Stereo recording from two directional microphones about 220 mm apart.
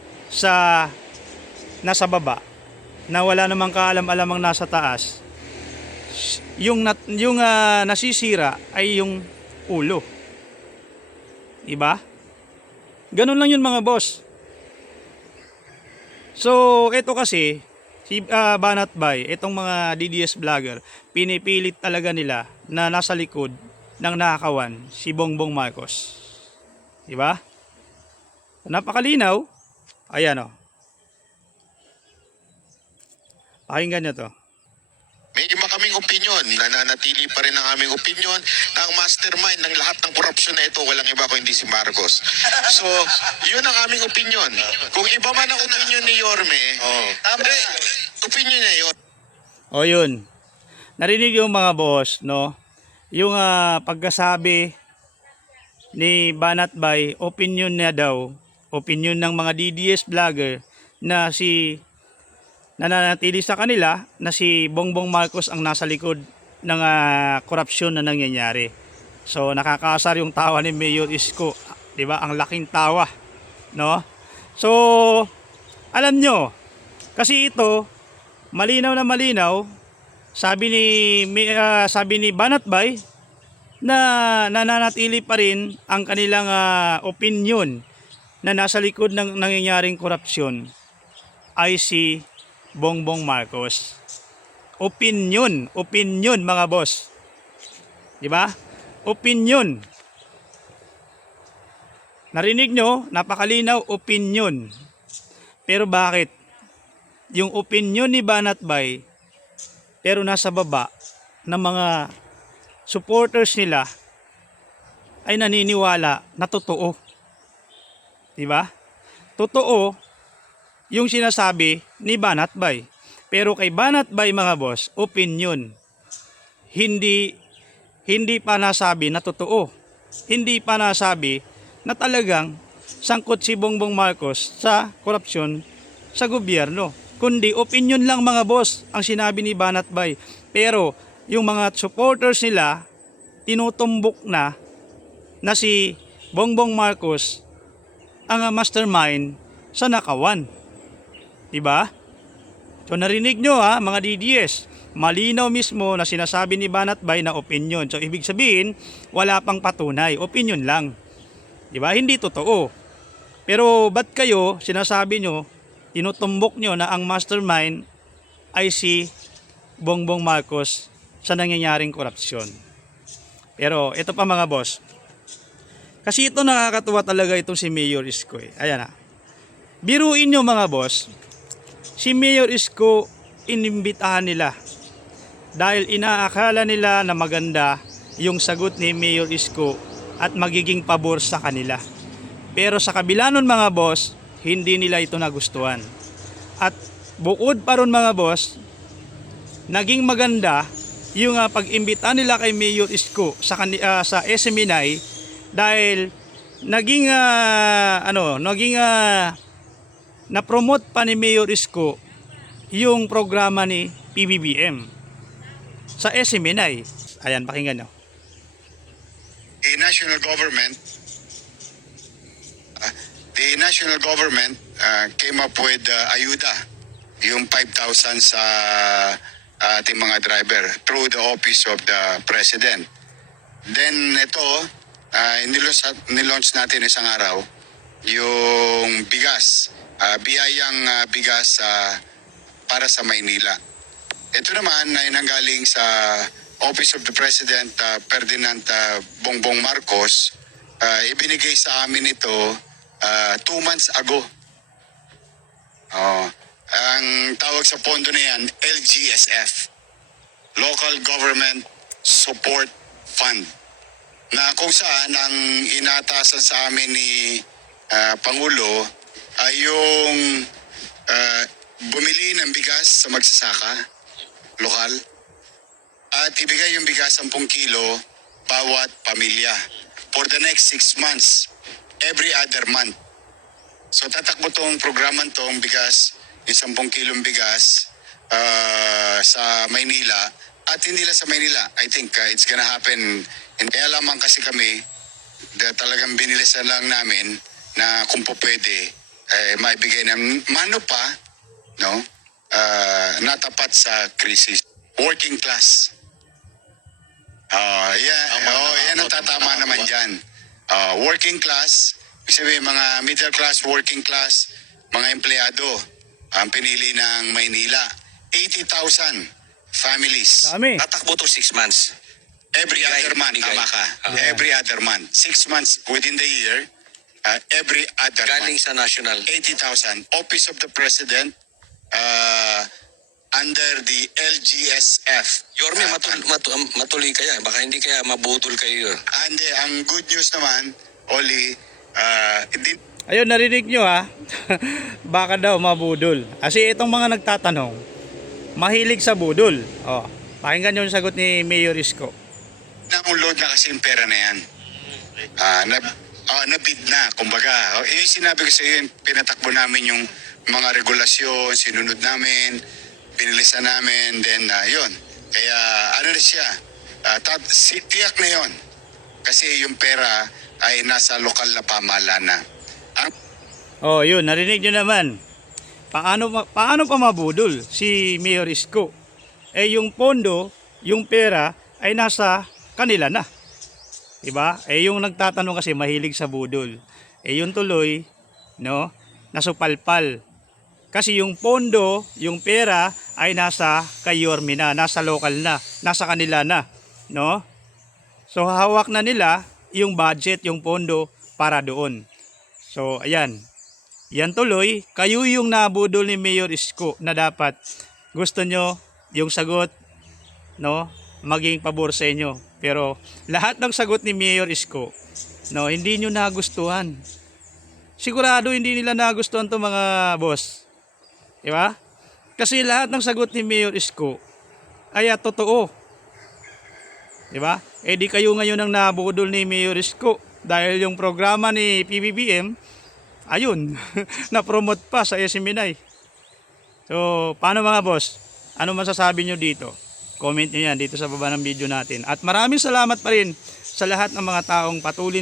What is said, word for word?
sa nasa baba na wala namang kaalam-alamang nasa taas, yung, nat, yung uh, nasisira ay yung ulo. Diba? Ganun lang yun mga boss. So, ito kasi, si uh, Banat Bay, itong mga D D S vlogger, pinipilit talaga nila na nasa likod ng nakakawan si Bongbong Marcos. Diba? Napakalinaw. Ayan o. Pakinggan nyo to. May iba kaming opinion, nananatili pa rin ang aming opinion na ang mastermind ng lahat ng korupsyon na ito, walang iba kundi si Marcos. So, yun ang aming opinion. Kung iba man ang opinion ni Yorme, oh. tama, opinion niya yun. O yun. Narinig yung mga boss, no? Yung uh, pagkasabi ni Banat Bay, opinion niya daw, opinion ng mga D D S vlogger na si nananatili sa kanila na si Bongbong Marcos ang nasa likod ng uh, korupsyon na nangyayari. So nakakaasar yung tawa ni Mayor Isko, 'di ba? Ang laking tawa, no? So alam nyo, kasi ito malinaw na malinaw, sabi ni uh, sabi ni Banat Bay na nananatili pa rin ang kanilang uh, opinion na nasa likod ng nangyayaring korupsyon ay si Bongbong Marcos. Opinion, opinion mga boss. 'Di ba? Opinion. Narinig nyo, napakalinaw, opinion. Pero bakit yung opinion ni Banat Bay pero nasa baba ng mga supporters nila ay naniniwala na totoo? 'Di ba? Totoo yung sinasabi ni Banat Bay. Pero kay Banat Bay mga boss, opinion. Hindi hindi pa nasabi na totoo. Hindi pa nasabi na talagang sangkot si Bongbong Marcos sa korupsyon sa gobyerno. Kundi opinion lang mga boss ang sinabi ni Banat Bay. Pero yung mga supporters nila tinutumbok na na si Bongbong Marcos ang mastermind sa nakawan. Diba? So narinig nyo ha mga D D S, malinaw mismo na sinasabi ni Banat Bay na opinion. So ibig sabihin wala pang patunay, opinion lang. Diba? Hindi totoo. Pero ba't kayo sinasabi nyo, tinutumbok nyo na ang mastermind ay si Bongbong Marcos sa nangyayaring korupsyon? Pero ito pa mga boss, kasi ito nakakatuwa talaga itong si Mayor Isko eh. Ayan na. Biruin nyo mga boss, si Mayor Isko inimbitahan nila dahil inaakala nila na maganda yung sagot ni Mayor Isko at magiging pabor sa kanila. Pero sa kabila nun mga boss, hindi nila ito nagustuhan. At bukod pa ron mga boss, naging maganda yung uh, pag-imbita nila kay Mayor Isko sa, uh, sa S M N I dahil naging uh, ano, naging uh, na-promote pa ni Mayor Isko yung programa ni P B B M sa S M N I. Ayan, pakinggan nyo. The national government uh, the national government uh, came up with uh, ayuda, yung five thousand sa uh, ating mga driver through the office of the President. Then ito, uh, nilaunch natin isang araw yung bigas. Uh, biyayang uh, bigas sa uh, para sa Maynila. Ito naman ay nanggaling sa Office of the President uh, Ferdinand uh, Bongbong Marcos. Uh, ibinigay sa amin ito uh, two months ago. Oh, ang tawag sa pondo na yan, L G S F, Local Government Support Fund, na kung saan ang inatasan sa amin ni uh, Pangulo ay yung uh, bumili ng bigas sa magsasaka, lokal, at ibigay yung bigas sampung kilo bawat pamilya for the next six months, every other month. So tatakbo tong programan tong bigas, yung sampung kilong bigas uh, sa Maynila, at hindi lang sa Maynila. I think uh, it's gonna happen. And kaya lamang kasi kami, talagang binilisan lang namin na kung po pwede, eh, maibigay ng mano pa, no? Uh, natapat sa krisis. Working class. Uh, yeah, oh, yan ang tatama naman dyan. Uh, working class, sabihin mga middle class, working class, mga empleyado, ang pinili ng Maynila. eighty thousand families. Dami. Tatakbo to six months. Every bigay, other month, bigay. Tama ka. Uh, every other month. Six months within the year, uh, every other galing month. Galing sa national. eighty thousand. Office of the President, uh, under the L G S F. Yorme, uh, matul matul matuloy kaya. Baka hindi kaya mabutol kayo. And uh, ang good news naman, Oli, uh, ayun, narinig nyo ha. Baka daw mabudol. Kasi itong mga nagtatanong, mahilig sa budol. Oh, pakinggan yung sagot ni Mayor Isko. Nakulod na kasi yung pera na yan. Uh, na, uh, nabid na, kumbaga. Uh, yung sinabi ko sa iyo, pinatakbo namin yung mga regulasyon, sinunod namin, pinilisan namin, then uh, yun. Kaya ano na siya, uh, tat, si, tiyak na yun. Kasi yung pera ay nasa lokal na pamahalaan na. Ang... Oh, yun, narinig nyo naman. Paano, paano pa mabudol si Mayor Isko? Eh yung pondo, yung pera ay nasa kanila na. Diba? Eh yung nagtatanong kasi mahilig sa budol. Eh yung tuloy, no, nasupalpal. Kasi yung pondo, yung pera ay nasa kay Yorme na, nasa local na, nasa kanila na, no? So hawak na nila yung budget, yung pondo para doon. So ayan. Yan tuloy, kayo yung nabudol ni Mayor Isko na dapat gusto nyo yung sagot, no, maging pabor sa inyo. Pero lahat ng sagot ni Mayor Isko, no, hindi nyo nagustuhan. Sigurado hindi nila nagustuhan to mga boss. Diba? Kasi lahat ng sagot ni Mayor Isko ay totoo. Diba? Eh di kayo ngayon ang nabudol ni Mayor Isko dahil yung programa ni P B B M, ayun, na-promote pa sa S M N I. So, paano mga boss? Ano masasabi nyo dito? Comment nyo yan dito sa baba ng video natin. At maraming salamat pa rin sa lahat ng mga taong patuloy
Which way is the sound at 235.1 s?
50° right (ahead or behind).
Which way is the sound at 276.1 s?
50° right (ahead or behind).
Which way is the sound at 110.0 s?
5° left (ahead or behind).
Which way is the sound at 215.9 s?
5° left (ahead or behind).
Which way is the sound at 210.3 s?
5° left (ahead or behind).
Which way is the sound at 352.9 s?
50° right (ahead or behind).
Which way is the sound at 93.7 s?
5° left (ahead or behind).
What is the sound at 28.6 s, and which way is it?
A man's voice, 5° left (ahead or behind).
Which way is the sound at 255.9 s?
50° right (ahead or behind).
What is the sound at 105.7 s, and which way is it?
Speech, 5° left (ahead or behind).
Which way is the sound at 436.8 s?
5° left (ahead or behind).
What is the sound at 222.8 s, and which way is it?
A man's voice, 50° right (ahead or behind).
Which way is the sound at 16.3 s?
5° left (ahead or behind).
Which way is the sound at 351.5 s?
5° left (ahead or behind).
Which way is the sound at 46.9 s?
50° right (ahead or behind).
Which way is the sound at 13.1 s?
5° left (ahead or behind).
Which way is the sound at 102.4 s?
5° left (ahead or behind).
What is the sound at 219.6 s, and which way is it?
A man's voice, 45° right (ahead or behind).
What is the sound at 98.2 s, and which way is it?
Speech, 5° left (ahead or behind).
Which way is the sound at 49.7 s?
5° left (ahead or behind).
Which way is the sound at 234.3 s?
50° right (ahead or behind).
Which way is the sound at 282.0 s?
50° right (ahead or behind).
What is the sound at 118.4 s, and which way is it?
A man's voice, 5° left (ahead or behind).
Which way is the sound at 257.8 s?
50° right (ahead or behind).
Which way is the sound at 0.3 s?
5° left (ahead or behind).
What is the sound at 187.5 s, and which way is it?
A man's voice, 5° left (ahead or behind).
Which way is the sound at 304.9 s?
50° right (ahead or behind).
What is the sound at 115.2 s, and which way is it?
Speech, 5° left (ahead or behind).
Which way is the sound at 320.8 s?
50° right (ahead or behind).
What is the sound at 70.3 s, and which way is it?
A man's voice, 5° left (ahead or behind).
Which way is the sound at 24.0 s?
5° left (ahead or behind).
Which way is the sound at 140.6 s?
5° left (ahead or behind).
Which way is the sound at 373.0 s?
50° right (ahead or behind).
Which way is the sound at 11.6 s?
5° left (ahead or behind).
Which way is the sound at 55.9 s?
10° left (ahead or behind).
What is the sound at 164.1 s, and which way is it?
Speech, 5° left (ahead or behind).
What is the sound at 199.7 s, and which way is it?
A man's voice, 5° left (ahead or behind).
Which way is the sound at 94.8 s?
5° left (ahead or behind).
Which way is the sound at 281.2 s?
50° right (ahead or behind).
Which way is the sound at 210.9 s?
5° left (ahead or behind).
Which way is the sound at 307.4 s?
50° right (ahead or behind).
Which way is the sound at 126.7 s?
5° left (ahead or behind).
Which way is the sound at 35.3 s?
50° right (ahead or behind).